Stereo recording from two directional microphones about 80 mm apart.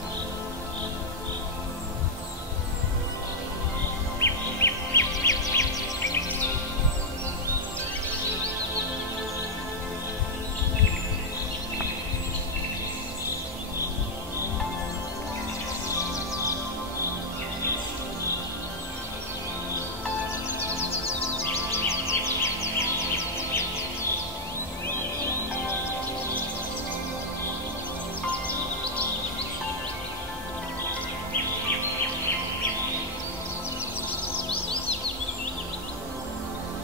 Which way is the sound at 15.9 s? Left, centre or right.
Left.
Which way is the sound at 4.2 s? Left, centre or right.
Left.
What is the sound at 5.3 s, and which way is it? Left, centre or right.
Music, left.